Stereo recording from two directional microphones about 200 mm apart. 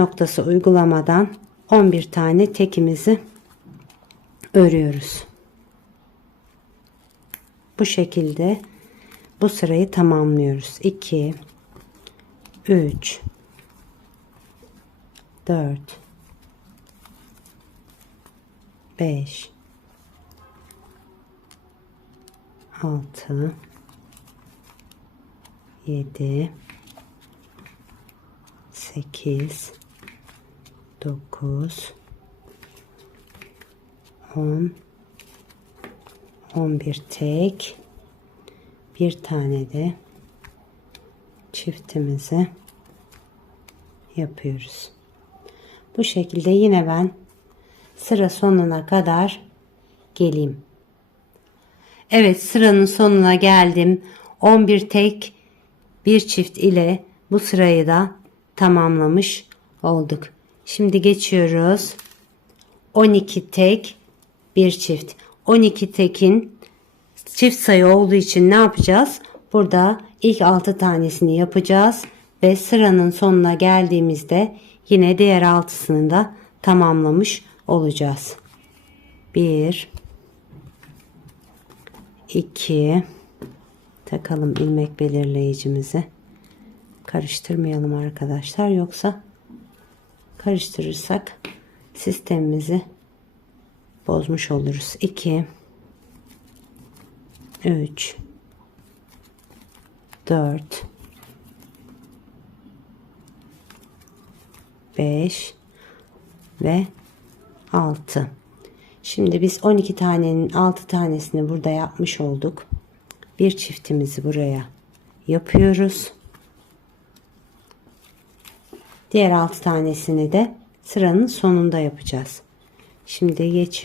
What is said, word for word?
noktası uygulamadan on bir tane tekimizi örüyoruz. Bu şekilde bu sırayı tamamlıyoruz. iki üç dört beş altı yedi sekiz dokuz on on bir tek, bir tane de çiftimizi yapıyoruz. Bu şekilde yine ben sıra sonuna kadar geleyim. Evet, sıranın sonuna geldim. on bir tek, bir çift ile bu sırayı da tamamlamış olduk. Şimdi geçiyoruz. on iki tek, bir çift. on iki tekin çift sayı olduğu için ne yapacağız? Burada ilk altı tanesini yapacağız ve sıranın sonuna geldiğimizde yine diğer altısını da tamamlamış olacağız. bir iki takalım ilmek belirleyicimizi. Karıştırmayalım arkadaşlar, yoksa karıştırırsak sistemimizi bozmuş oluruz. iki üç dört beş ve altı. Şimdi biz on iki tanenin altı tanesini burada yapmış olduk. Bir çiftimizi buraya yapıyoruz. Diğer altı tanesini de sıranın sonunda yapacağız. Şimdi geçiyoruz.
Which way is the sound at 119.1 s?
30° left (ahead or behind).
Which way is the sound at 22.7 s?
40° left (ahead or behind).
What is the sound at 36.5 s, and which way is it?
Speech, 35° left (ahead or behind).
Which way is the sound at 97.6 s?
40° left (ahead or behind).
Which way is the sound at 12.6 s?
40° left (ahead or behind).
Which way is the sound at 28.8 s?
35° left (ahead or behind).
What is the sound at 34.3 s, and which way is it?
Speech, 40° left (ahead or behind).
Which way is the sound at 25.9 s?
40° left (ahead or behind).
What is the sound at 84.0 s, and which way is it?
Speech, 40° left (ahead or behind).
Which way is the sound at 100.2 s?
40° left (ahead or behind).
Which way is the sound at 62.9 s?
35° left (ahead or behind).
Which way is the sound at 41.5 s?
35° left (ahead or behind).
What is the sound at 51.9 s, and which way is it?
A woman's voice, 40° left (ahead or behind).